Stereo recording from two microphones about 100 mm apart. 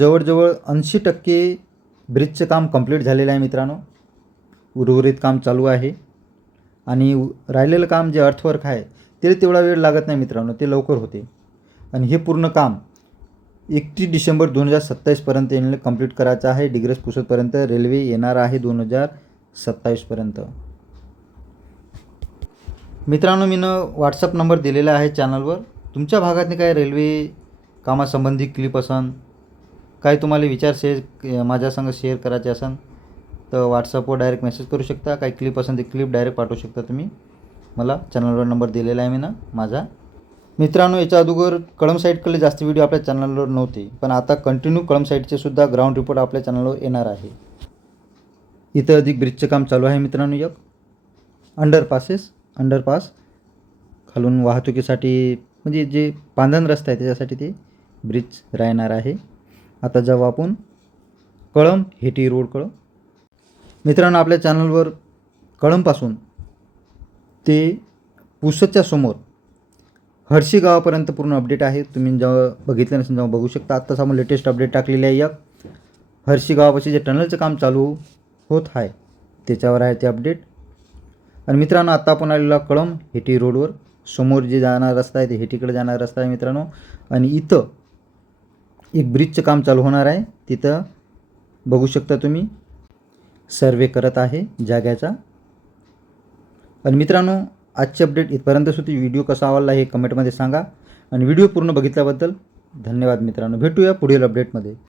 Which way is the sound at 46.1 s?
10° right (ahead or behind).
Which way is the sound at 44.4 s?
45° left (ahead or behind).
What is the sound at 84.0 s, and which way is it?
Speech, 20° right (ahead or behind).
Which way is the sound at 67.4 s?
25° right (ahead or behind).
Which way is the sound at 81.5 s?
25° right (ahead or behind).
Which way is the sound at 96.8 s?
20° right (ahead or behind).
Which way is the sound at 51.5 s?
25° right (ahead or behind).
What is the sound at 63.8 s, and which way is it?
A man's voice, 25° right (ahead or behind).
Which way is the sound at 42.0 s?
10° right (ahead or behind).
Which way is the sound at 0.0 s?
25° right (ahead or behind).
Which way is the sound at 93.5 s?
25° right (ahead or behind).